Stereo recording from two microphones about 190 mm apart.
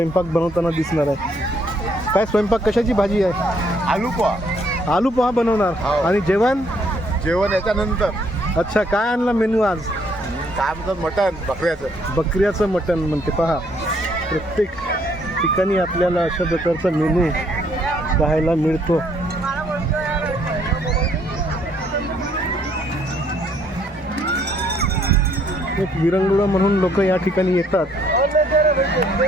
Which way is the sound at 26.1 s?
15° left (ahead or behind).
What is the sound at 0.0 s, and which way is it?
Speech, 10° left (ahead or behind).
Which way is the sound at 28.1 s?
50° right (ahead or behind).